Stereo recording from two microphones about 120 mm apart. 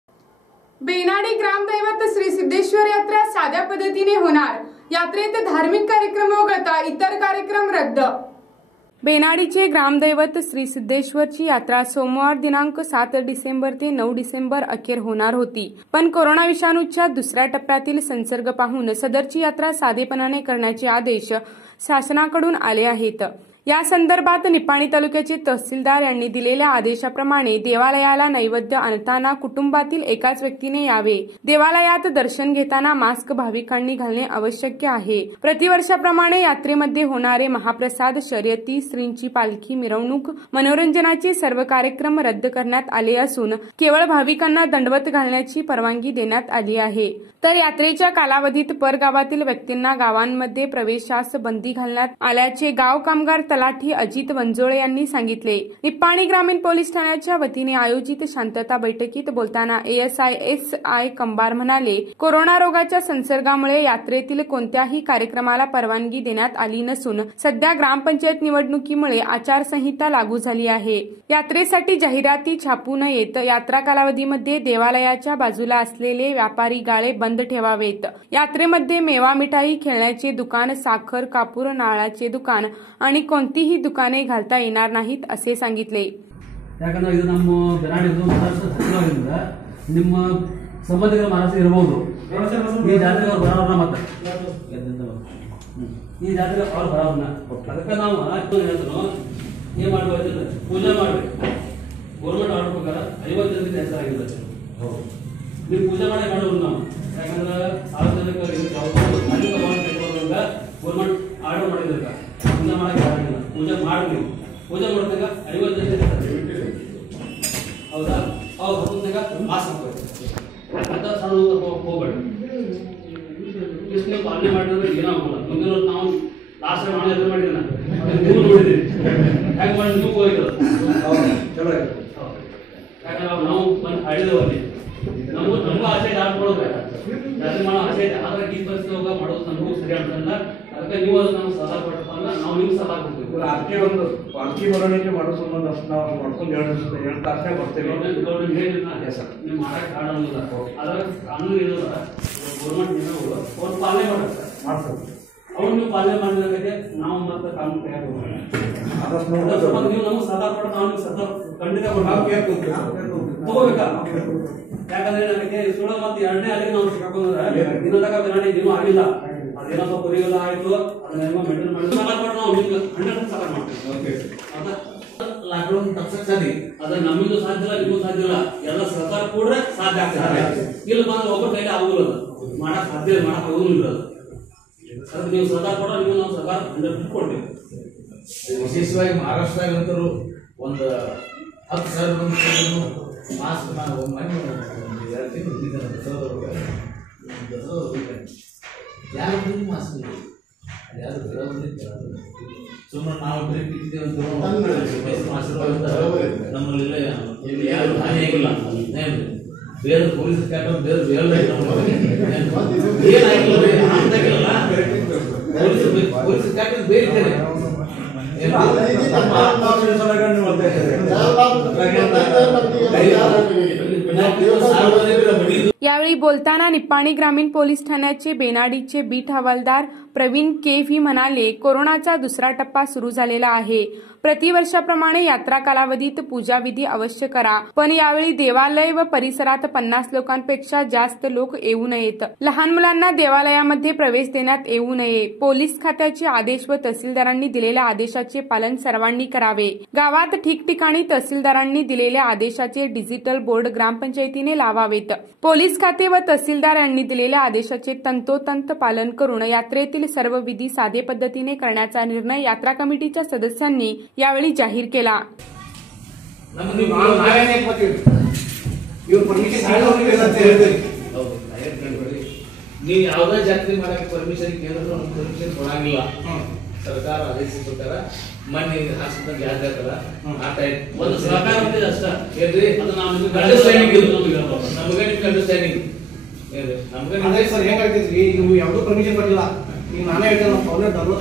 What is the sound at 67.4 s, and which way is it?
A woman's voice, 30° right (ahead or behind).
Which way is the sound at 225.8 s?
30° right (ahead or behind).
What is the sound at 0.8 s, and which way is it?
A woman's voice, centre (ahead or behind).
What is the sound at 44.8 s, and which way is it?
A woman's voice, 30° right (ahead or behind).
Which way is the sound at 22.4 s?
30° right (ahead or behind).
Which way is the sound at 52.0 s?
40° right (ahead or behind).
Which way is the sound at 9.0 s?
30° right (ahead or behind).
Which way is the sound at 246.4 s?
35° right (ahead or behind).